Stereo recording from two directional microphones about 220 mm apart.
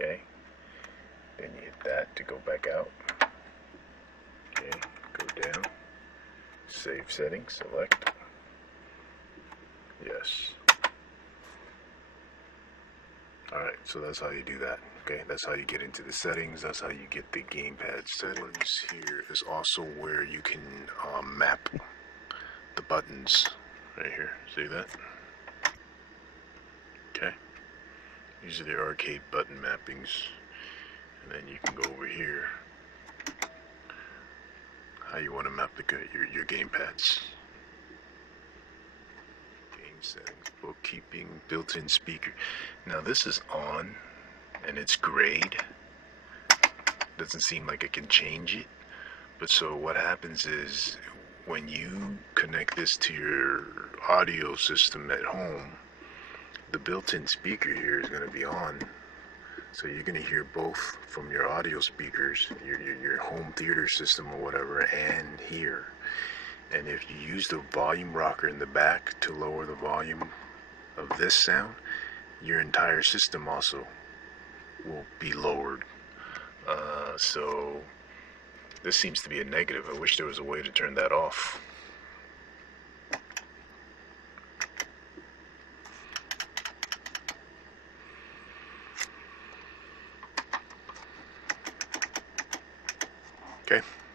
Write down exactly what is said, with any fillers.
Okay. Then you hit that to go back out. Okay. Go down. Save settings. Select. Yes. Alright, so that's how you do that. Okay, that's how you get into the settings. That's how you get the gamepad settings. Here is also where you can um, map the buttons. Right here, see that? Okay, these are the arcade button mappings. And then you can go over here, how you want to map the your, your gamepads. Game settings, bookkeeping, built-in speaker. Now this is on, and it's grayed. Doesn't seem like I can change it. But so what happens is, when you connect this to your audio system at home, the built-in speaker here is going to be on. So you're going to hear both from your audio speakers, your, your, your home theater system or whatever, and here. And if you use the volume rocker in the back to lower the volume of this sound, your entire system also will be lowered. Uh, so this seems to be a negative. I wish there was a way to turn that off. Okay.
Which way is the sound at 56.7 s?
10° left (ahead or behind).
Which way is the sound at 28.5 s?
5° left (ahead or behind).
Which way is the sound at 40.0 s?
10° left (ahead or behind).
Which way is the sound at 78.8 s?
5° left (ahead or behind).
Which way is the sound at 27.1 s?
10° left (ahead or behind).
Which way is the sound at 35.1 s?
10° left (ahead or behind).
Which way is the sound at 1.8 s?
10° left (ahead or behind).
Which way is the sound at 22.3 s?
20° left (ahead or behind).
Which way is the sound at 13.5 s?
10° left (ahead or behind).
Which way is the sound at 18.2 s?
20° left (ahead or behind).